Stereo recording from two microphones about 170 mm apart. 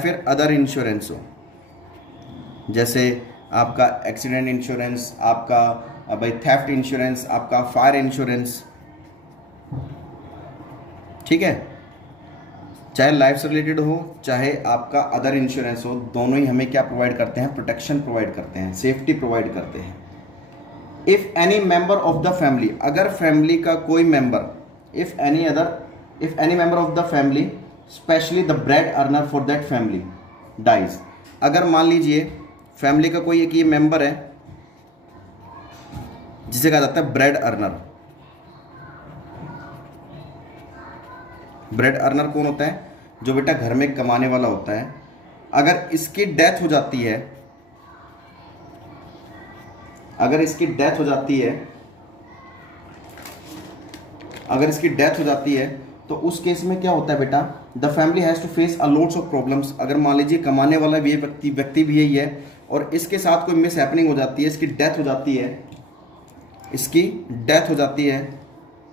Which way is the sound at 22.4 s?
55° left (ahead or behind).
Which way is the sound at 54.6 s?
55° left (ahead or behind).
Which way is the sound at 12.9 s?
90° left.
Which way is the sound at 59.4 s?
60° left (ahead or behind).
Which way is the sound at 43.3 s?
60° left (ahead or behind).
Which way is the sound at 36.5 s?
80° left.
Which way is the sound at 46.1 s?
65° left (ahead or behind).